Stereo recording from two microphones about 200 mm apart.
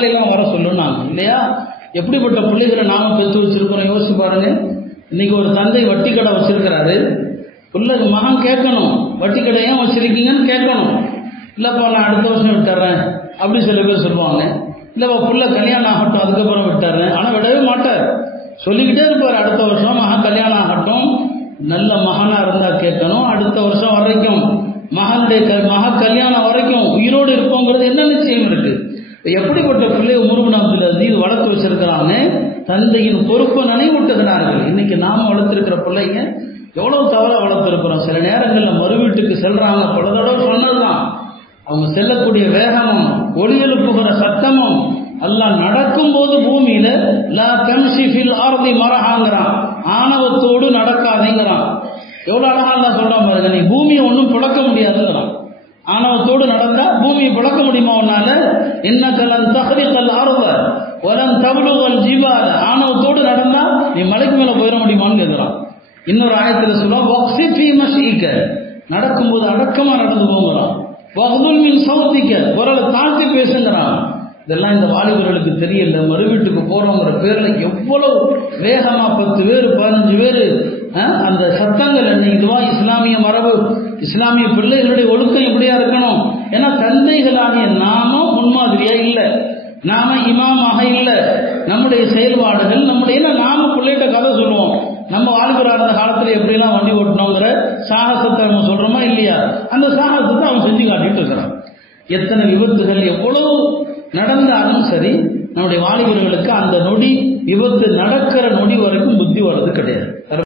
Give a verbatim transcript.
எல்லாம் வர சொல்லணும் இல்லையா? எப்படிப்பட்ட பிள்ளைகளை நாம பெற்று வச்சிருக்கிறோம் யோசிச்சு பாருங்க. இன்னைக்கு ஒரு தந்தை வட்டி கடை வச்சிருக்கிறாரு, பிள்ளைக்கு மகன் கேட்கணும், வட்டி கடை ஏன் வச்சிருக்கீங்கன்னு கேட்கணும். இல்லப்பா நான் அடுத்த வருஷம் விட்டுறேன் அப்படி சில பேர் சொல்லுவாங்க. இல்லப்பா புள்ள கல்யாணம் ஆகட்டும் அதுக்கப்புறம் விட்டுறேன். ஆனால் விடவே மாட்டார், சொல்லிக்கிட்டே இருப்பார் அடுத்த வருஷம் மகன் கல்யாணம் ஆகட்டும். நல்ல மகனா இருந்தா கேட்கணும். அடுத்த வருஷம் வரைக்கும் மகனுடைய மக கல்யாணம் வரைக்கும் உயிரோடு இருப்போங்கிறது என்ன நிச்சயம் இருக்கு? எப்படிப்பட்ட பிள்ளை உமர் இப்னு அப்துல் அஸீஸ் வளர்த்து வச்சிருக்கிறாங்க. தந்தையின் பொறுப்பை நினைவூட்டுகிறார்கள். இன்னைக்கு நாம வளர்த்திருக்கிற பிள்ளைங்க எவ்வளவு தவறா வளர்த்திருக்கிறோம். சில நேரங்களில் மறு வீட்டுக்கு செல்றாங்க, பல தடவை சொன்னதுதான். அவங்க செல்லக்கூடிய வேகமும் ஒளி எழுப்புகிற சத்தமும் அல்லாஹ் நடக்கும் போது பூமியில லா தம்ஷி ஃபில் அர்தி மரஹாங்கிறான், ஆணவத்தோடு நடக்காதேங்கிறான். எவ்வளவு அழகா அல்லாஹ் சொல்றான் பாருங்க. நீ பூமியை ஒன்றும் புழக்க முடியாதுங்கிறான். ஆணவத்தோடு நடந்தா பூமியை புழக்க முடியுமா உன்னால? இன்னக லன் தஹ்ரிகல் அர்த வலன் தப்லுகல் ஜிபால, ஆணவத்தோடு நடந்தா நீ மலைக்கு மேல போயிட முடியுமான்னு கேட்கிறான். இன்னொரு ஆயத்துல சொல்லுவான் வக்ஸி ஃபீ மஷீக, நடக்கும்போது அடக்கமா நடந்து போங்கிறான். வக்துல் மின் சௌதிக, குரலை தாழ்த்தி பேசுங்கிறான். இதெல்லாம் இந்த வாலிபர்களுக்கு தெரியல. மறு வீட்டுக்கு போறோங்கிற பேர்ல எவ்வளவு வேகமா பத்து பேர் பதினஞ்சு பேர் அந்த சத்தங்கள் என்ன. இதுவா இஸ்லாமிய மரபு? இஸ்லாமிய பிள்ளைகளுடைய ஒழுக்கம் எப்படியா இருக்கணும்? ஏன்னா தந்தைகளாகிய நாமும் முன்மாதிரியா இல்லை, நாம இமாமாக இல்லை. நம்முடைய செயல்பாடுகள் நம்முடைய நாம பிள்ளைகிட்ட கதை சொல்லுவோம். நம்ம வாலிபரா இருந்த காலத்துல எப்படிலாம் வண்டி ஓட்டணுங்கிற சாகசத்தை நம்ம சொல்றோமா இல்லையா? அந்த சாகசத்தை அவன் செஞ்சு காட்டிட்டு இருக்கிறான். எத்தனை விபத்துகள் எவ்வளவு நடந்தாலும் சரி, நம்முடைய வாலிபர்களுக்கு அந்த நொடி விபத்து நடக்கிற நொடி வரைக்கும் புத்தி வர்றது கிடையாது.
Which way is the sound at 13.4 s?
45° left (ahead or behind).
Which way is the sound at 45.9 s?
45° left (ahead or behind).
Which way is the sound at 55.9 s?
45° left (ahead or behind).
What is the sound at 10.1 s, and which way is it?
A man's voice, 50° left (ahead or behind).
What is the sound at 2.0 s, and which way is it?
A man's voice, 40° left (ahead or behind).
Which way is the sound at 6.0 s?
45° left (ahead or behind).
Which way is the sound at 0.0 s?
50° left (ahead or behind).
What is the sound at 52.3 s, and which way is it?
A man's voice, 45° left (ahead or behind).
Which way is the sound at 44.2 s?
45° left (ahead or behind).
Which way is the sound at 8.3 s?
45° left (ahead or behind).